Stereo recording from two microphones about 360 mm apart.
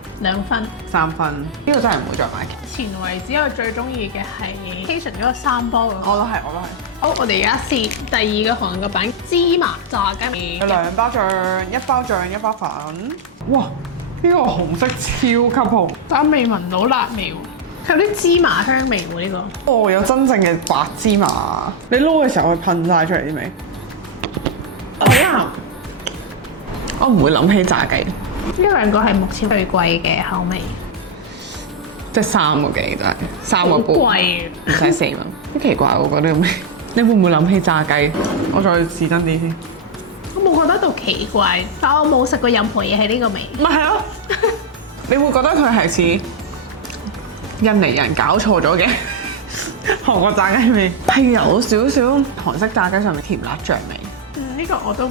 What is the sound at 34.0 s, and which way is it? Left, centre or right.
A woman's voice, left.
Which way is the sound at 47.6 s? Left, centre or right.
Right.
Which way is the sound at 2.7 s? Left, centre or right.
Left.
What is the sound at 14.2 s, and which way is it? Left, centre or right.
Speech, right.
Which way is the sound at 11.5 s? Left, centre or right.
Right.